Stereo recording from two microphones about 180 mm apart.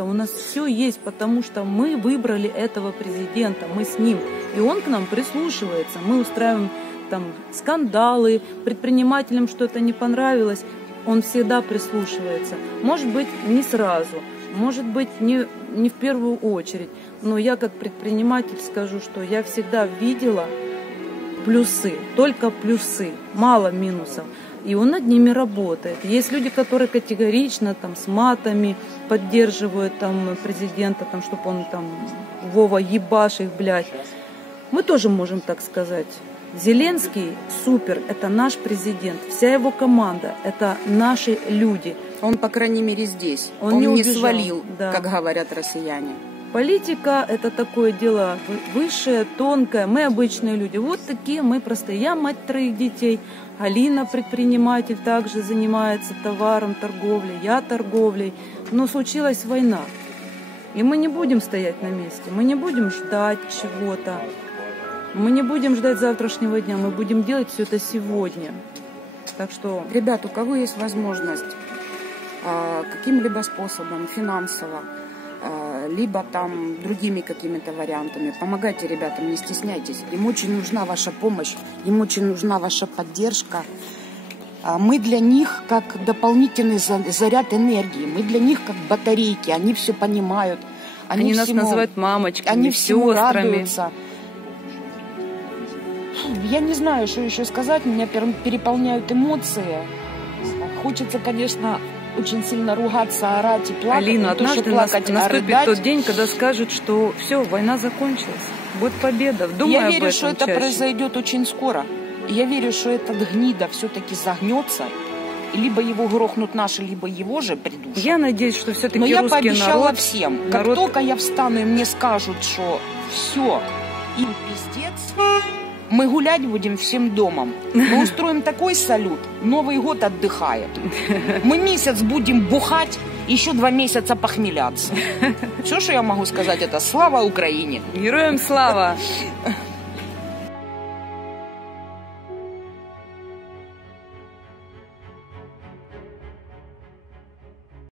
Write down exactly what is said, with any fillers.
У нас все есть, потому что мы выбрали этого президента, мы с ним, и он к нам прислушивается. Мы устраиваем там скандалы, предпринимателям что-то не понравилось, он всегда прислушивается. Может быть, не сразу, может быть, не, не в первую очередь, но я как предприниматель скажу, что я всегда видела плюсы, только плюсы, мало минусов. И он над ними работает. Есть люди, которые категорично там, с матами поддерживают там, президента, там, чтобы он там, Вова, ебашь их, блядь. Мы тоже можем так сказать. Зеленский супер, это наш президент. Вся его команда, это наши люди. Он, по крайней мере, здесь. Он, он не, не свалил, да. Как говорят россияне. Политика – это такое дело высшее, тонкое. Мы обычные люди. Вот такие мы простые. Я мать троих детей. Алина предприниматель, также занимается товаром, торговлей. Я торговлей. Но случилась война. И мы не будем стоять на месте. Мы не будем ждать чего-то. Мы не будем ждать завтрашнего дня. Мы будем делать все это сегодня. Так что... Ребят, у кого есть возможность каким-либо способом, финансово, либо там другими какими-то вариантами. Помогайте ребятам, не стесняйтесь. Им очень нужна ваша помощь, им очень нужна ваша поддержка. Мы для них как дополнительный заряд энергии, мы для них как батарейки, они все понимают. Они, они всему, нас называют мамочками, они всему радуются. Я не знаю, что еще сказать, меня переполняют эмоции. Хочется, конечно... очень сильно ругаться, орать и плакать. Алина, однажды то, плакать, наступит а тот день, когда скажут, что все, война закончилась, будет победа. Думаю Я верю, что это чаще. произойдет очень скоро. Я верю, что этот гнида все-таки загнется, и либо его грохнут наши, либо его же придушат. Я надеюсь, что все-таки русский народ... Но я пообещала народ, всем, как народ... только я встану и мне скажут, что все, им пиздец, мы гулять будем всем домом. Мы устроим такой салют, Новый год отдыхает. Мы месяц будем бухать, еще два месяца похмеляться. Все, что я могу сказать, это слава Украине. Героям слава!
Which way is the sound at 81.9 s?
10° right (ahead or behind).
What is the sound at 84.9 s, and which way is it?
Speech, 25° right (ahead or behind).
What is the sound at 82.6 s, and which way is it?
A woman's voice, 30° right (ahead or behind).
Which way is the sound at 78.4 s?
10° right (ahead or behind).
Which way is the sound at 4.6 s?
5° left (ahead or behind).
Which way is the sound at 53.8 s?
10° left (ahead or behind).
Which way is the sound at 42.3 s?
15° right (ahead or behind).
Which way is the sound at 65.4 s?
10° left (ahead or behind).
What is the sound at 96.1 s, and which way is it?
Speech, 25° right (ahead or behind).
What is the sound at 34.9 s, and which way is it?
A man's voice, centre (ahead or behind).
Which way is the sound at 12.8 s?
5° left (ahead or behind).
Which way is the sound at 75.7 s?
10° right (ahead or behind).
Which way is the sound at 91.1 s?
Centre (ahead or behind).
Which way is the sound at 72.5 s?
15° right (ahead or behind).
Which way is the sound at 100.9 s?
30° right (ahead or behind).